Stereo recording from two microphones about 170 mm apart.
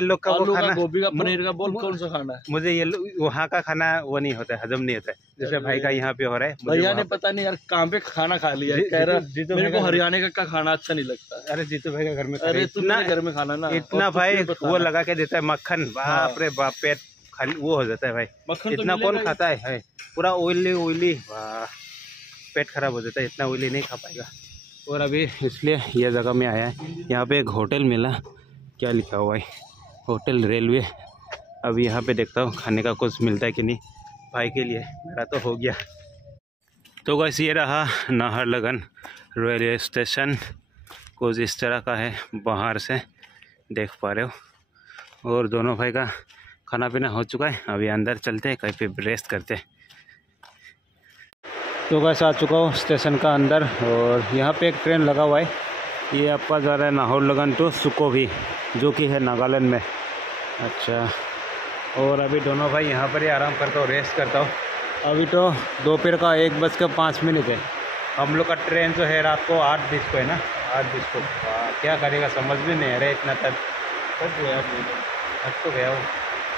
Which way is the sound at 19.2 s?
10° left (ahead or behind).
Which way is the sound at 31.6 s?
15° right (ahead or behind).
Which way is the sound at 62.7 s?
10° left (ahead or behind).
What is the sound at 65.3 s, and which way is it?
A man's voice, 15° left (ahead or behind).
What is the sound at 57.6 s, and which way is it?
A man's voice, 15° right (ahead or behind).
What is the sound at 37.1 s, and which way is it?
Speech, centre (ahead or behind).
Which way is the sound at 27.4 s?
30° right (ahead or behind).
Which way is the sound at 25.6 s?
25° right (ahead or behind).